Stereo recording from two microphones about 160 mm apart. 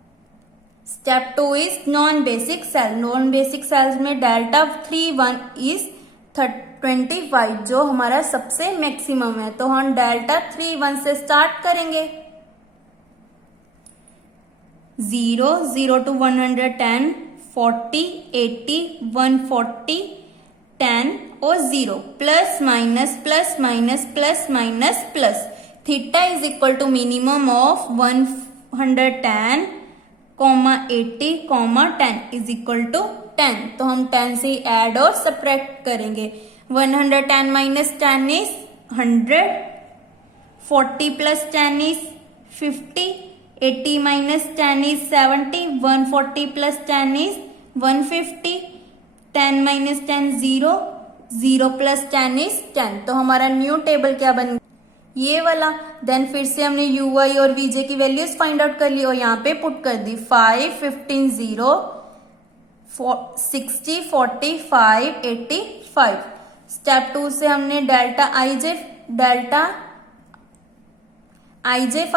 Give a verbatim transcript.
Step two is non-basic cell. Non-basic cells में delta three one is twenty five जो हमारा सबसे maximum है, तो हम डेल्टा थ्री वन से स्टार्ट करेंगे. Zero zero to one hundred ten, forty, eighty, one forty, ten और zero, plus minus plus minus plus minus plus. Theta is equal to minimum of one hundred ten comma eighty comma ten is equal to ten. तो हम ten से add और subtract करेंगे. One hundred ten minus ten is hundred, forty plus ten is fifty, eighty minus ten is seventy, one forty plus ten is one fifty, ten minus ten zero, zero plus ten is ten. तो हमारा new table क्या बन गया? ये वाला. Then फिर से हमने यू वाई और वीजे की वैल्यूज फाइंड आउट कर ली और यहाँ पे पुट कर दी. Five, fifteen, zero, sixty, forty five, eighty five. Step to से हमने डेल्टा आई जे डेल्टा आई जे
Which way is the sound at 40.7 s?
50° right (ahead or behind).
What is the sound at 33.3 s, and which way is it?
A woman's voice, 25° right (ahead or behind).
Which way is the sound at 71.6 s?
20° right (ahead or behind).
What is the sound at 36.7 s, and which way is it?
A woman's voice, 45° right (ahead or behind).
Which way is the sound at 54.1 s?
25° right (ahead or behind).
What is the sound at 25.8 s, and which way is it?
A woman's voice, 30° right (ahead or behind).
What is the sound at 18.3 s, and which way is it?
A woman's voice, 40° right (ahead or behind).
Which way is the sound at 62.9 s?
25° right (ahead or behind).